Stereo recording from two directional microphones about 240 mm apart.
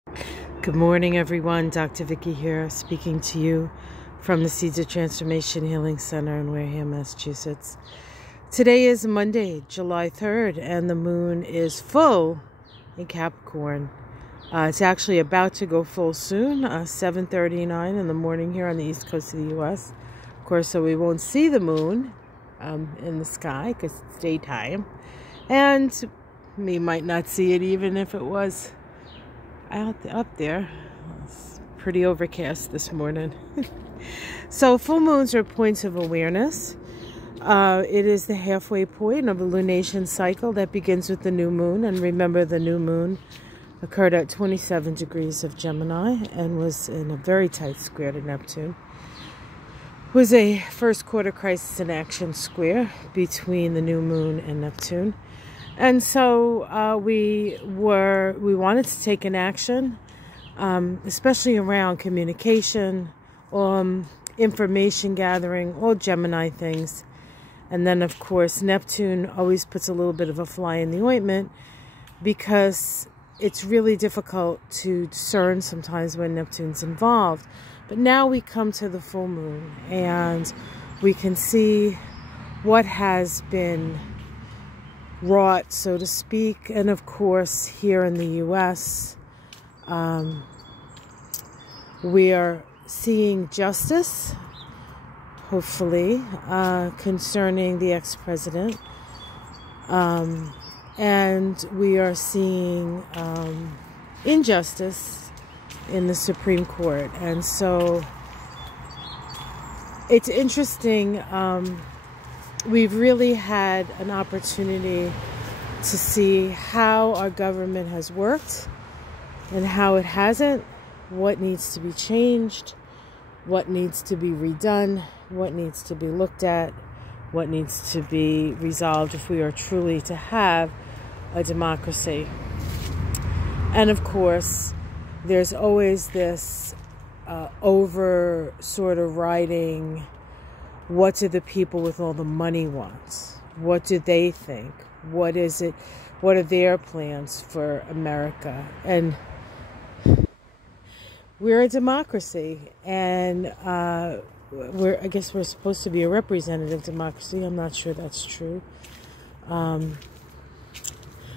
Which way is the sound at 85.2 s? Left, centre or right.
Centre.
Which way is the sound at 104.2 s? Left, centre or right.
Centre.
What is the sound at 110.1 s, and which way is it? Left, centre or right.
Speech, centre.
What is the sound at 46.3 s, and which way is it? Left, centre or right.
Speech, centre.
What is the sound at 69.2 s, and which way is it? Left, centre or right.
Speech, centre.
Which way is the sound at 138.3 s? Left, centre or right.
Centre.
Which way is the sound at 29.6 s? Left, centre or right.
Centre.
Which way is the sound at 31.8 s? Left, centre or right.
Centre.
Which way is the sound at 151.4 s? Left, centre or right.
Centre.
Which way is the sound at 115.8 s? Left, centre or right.
Centre.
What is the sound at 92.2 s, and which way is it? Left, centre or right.
Speech, centre.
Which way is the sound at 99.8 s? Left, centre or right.
Centre.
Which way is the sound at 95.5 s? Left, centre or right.
Centre.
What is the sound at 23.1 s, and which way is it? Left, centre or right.
Speech, centre.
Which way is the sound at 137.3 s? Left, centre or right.
Centre.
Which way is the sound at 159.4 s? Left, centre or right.
Centre.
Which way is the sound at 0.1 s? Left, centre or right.
Centre.